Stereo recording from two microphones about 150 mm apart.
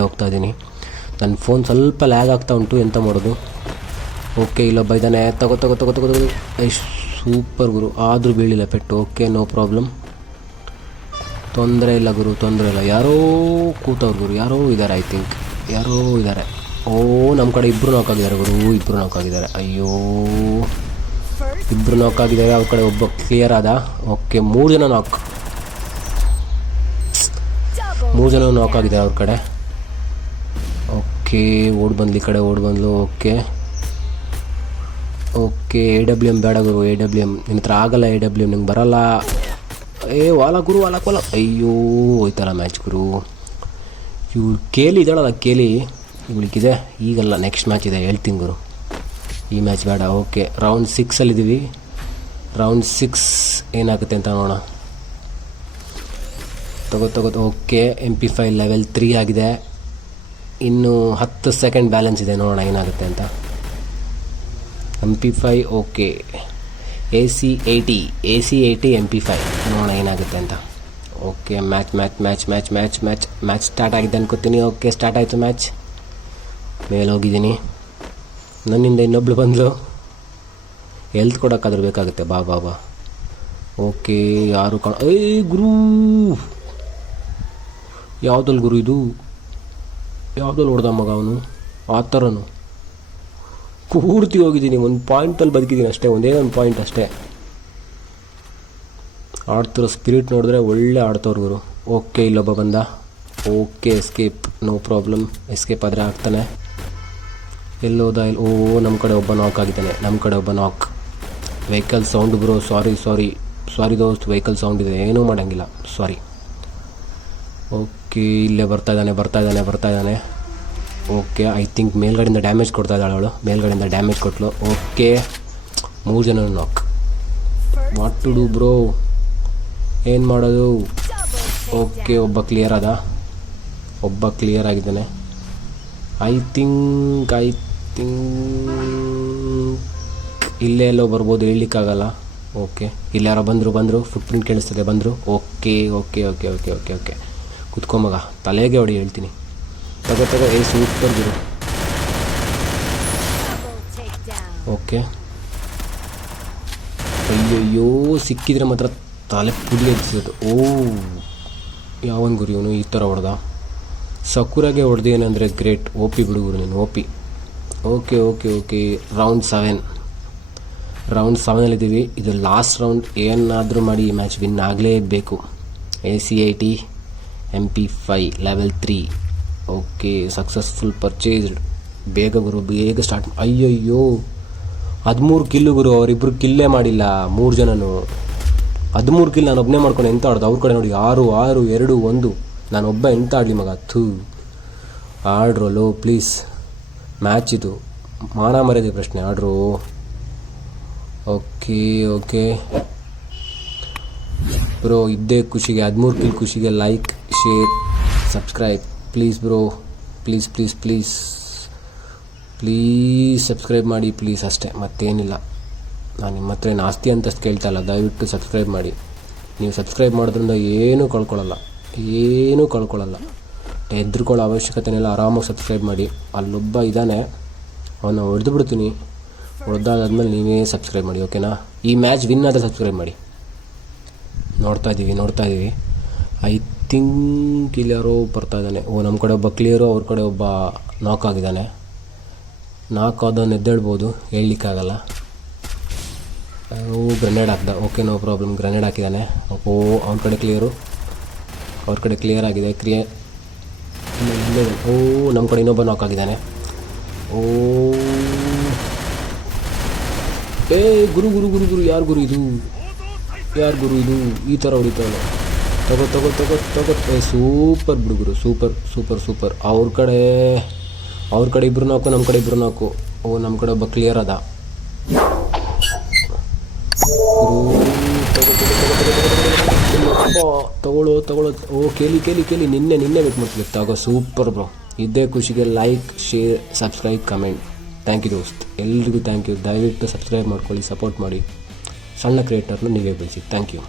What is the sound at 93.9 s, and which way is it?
Speech, 45° right (ahead or behind).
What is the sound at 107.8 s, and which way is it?
Speech, 50° right (ahead or behind).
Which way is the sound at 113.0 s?
45° right (ahead or behind).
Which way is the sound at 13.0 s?
Centre (ahead or behind).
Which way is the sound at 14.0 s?
55° right (ahead or behind).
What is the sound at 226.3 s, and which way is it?
Speech, 40° right (ahead or behind).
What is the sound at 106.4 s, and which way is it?
Music, centre (ahead or behind).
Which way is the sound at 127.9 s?
45° right (ahead or behind).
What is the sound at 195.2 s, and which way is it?
Speech, 40° right (ahead or behind).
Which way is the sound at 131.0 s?
Centre (ahead or behind).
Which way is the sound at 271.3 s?
50° right (ahead or behind).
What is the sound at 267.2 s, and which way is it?
Speech, 50° right (ahead or behind).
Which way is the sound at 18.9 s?
50° right (ahead or behind).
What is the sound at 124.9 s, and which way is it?
Speech, 50° right (ahead or behind).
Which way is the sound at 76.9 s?
50° right (ahead or behind).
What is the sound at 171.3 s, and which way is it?
Speech, 45° right (ahead or behind).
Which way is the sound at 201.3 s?
40° right (ahead or behind).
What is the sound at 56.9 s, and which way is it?
Speech, 50° right (ahead or behind).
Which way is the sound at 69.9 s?
50° right (ahead or behind).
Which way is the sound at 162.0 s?
50° right (ahead or behind).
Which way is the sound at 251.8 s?
45° right (ahead or behind).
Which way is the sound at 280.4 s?
45° right (ahead or behind).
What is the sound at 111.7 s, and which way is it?
Speech, 50° right (ahead or behind).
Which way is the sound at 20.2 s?
Centre (ahead or behind).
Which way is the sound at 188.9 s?
45° right (ahead or behind).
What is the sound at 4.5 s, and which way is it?
Speech, 55° right (ahead or behind).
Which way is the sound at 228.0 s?
30° right (ahead or behind).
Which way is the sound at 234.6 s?
45° right (ahead or behind).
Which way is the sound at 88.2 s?
45° right (ahead or behind).